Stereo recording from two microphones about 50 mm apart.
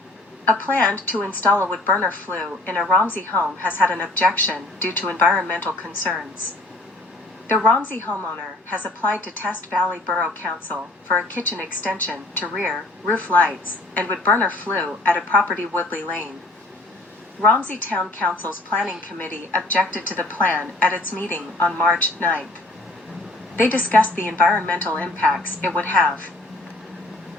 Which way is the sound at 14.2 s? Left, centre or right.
Left.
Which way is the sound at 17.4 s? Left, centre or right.
Left.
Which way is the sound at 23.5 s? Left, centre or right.
Left.